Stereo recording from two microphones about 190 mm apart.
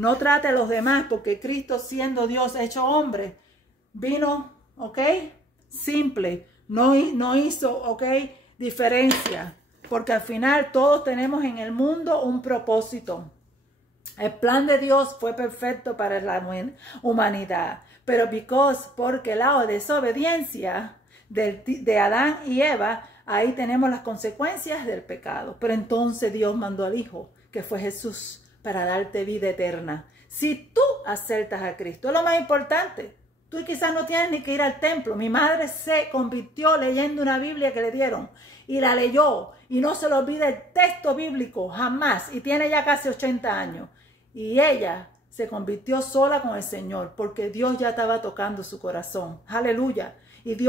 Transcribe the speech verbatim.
No trate a los demás, porque Cristo, siendo Dios hecho hombre, vino, ¿ok? Simple. No, no hizo, ¿ok? Diferencia. Porque al final todos tenemos en el mundo un propósito. El plan de Dios fue perfecto para la humanidad. Pero because, porque la desobediencia de, de Adán y Eva, ahí tenemos las consecuencias del pecado. Pero entonces Dios mandó al Hijo, que fue Jesús, para darte vida eterna. Si tú aceptas a Cristo, es lo más importante. Tú quizás no tienes ni que ir al templo. Mi madre se convirtió leyendo una Biblia que le dieron. Y la leyó. Y no se le olvida el texto bíblico, jamás. Y tiene ya casi ochenta años. Y ella se convirtió sola con el Señor. Porque Dios ya estaba tocando su corazón. Aleluya. Y Dios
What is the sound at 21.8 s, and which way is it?
Speech, 10° left (ahead or behind).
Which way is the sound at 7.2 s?
20° left (ahead or behind).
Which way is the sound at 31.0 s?
10° left (ahead or behind).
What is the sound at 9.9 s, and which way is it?
Speech, 5° left (ahead or behind).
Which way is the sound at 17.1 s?
10° left (ahead or behind).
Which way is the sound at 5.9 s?
10° left (ahead or behind).